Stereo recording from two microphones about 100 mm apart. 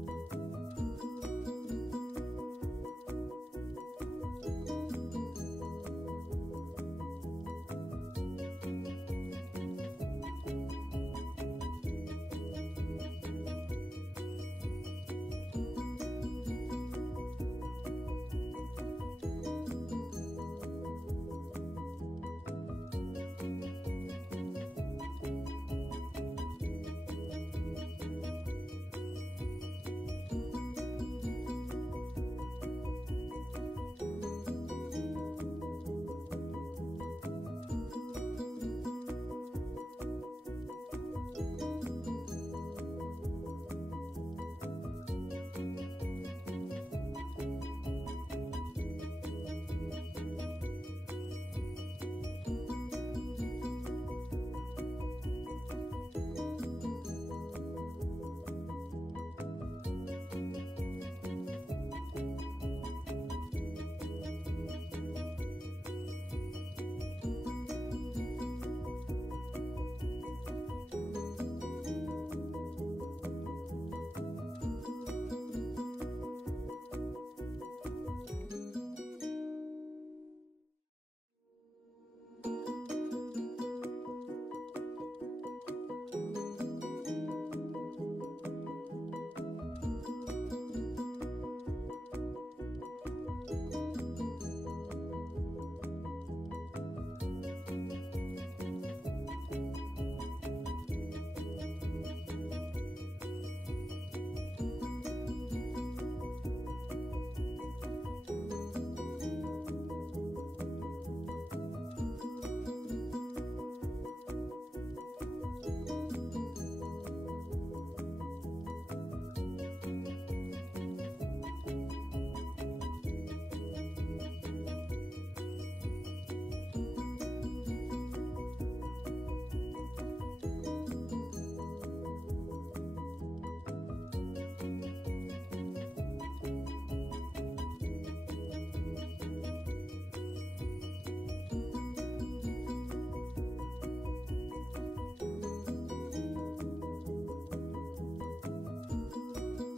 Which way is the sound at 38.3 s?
Centre (ahead or behind).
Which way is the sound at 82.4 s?
10° right (ahead or behind).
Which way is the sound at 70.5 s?
5° right (ahead or behind).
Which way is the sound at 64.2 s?
Centre (ahead or behind).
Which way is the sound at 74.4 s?
Centre (ahead or behind).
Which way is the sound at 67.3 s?
Centre (ahead or behind).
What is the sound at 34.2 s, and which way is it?
Music, 5° right (ahead or behind).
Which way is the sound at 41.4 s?
Centre (ahead or behind).